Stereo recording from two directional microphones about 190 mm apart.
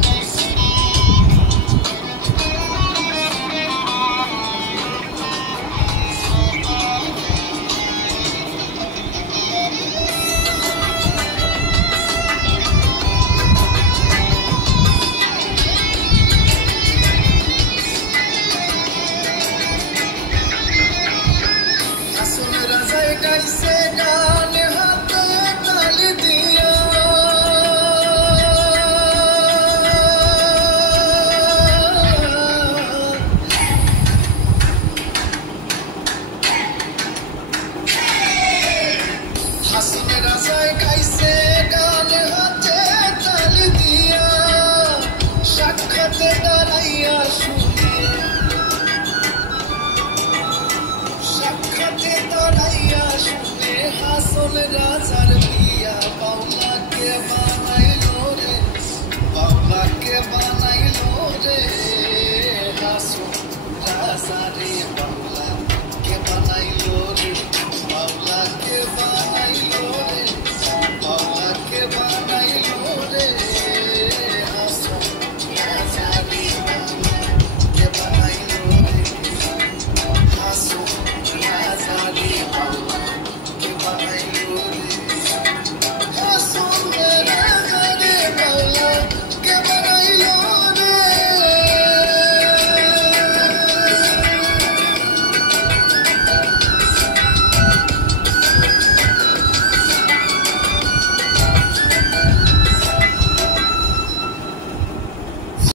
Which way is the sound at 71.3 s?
40° right (ahead or behind).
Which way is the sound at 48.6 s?
40° right (ahead or behind).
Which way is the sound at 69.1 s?
40° right (ahead or behind).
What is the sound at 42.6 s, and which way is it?
Music, 45° right (ahead or behind).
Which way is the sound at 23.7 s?
50° right (ahead or behind).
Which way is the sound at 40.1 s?
45° right (ahead or behind).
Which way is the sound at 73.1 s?
40° right (ahead or behind).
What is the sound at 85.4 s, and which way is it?
Music, 45° right (ahead or behind).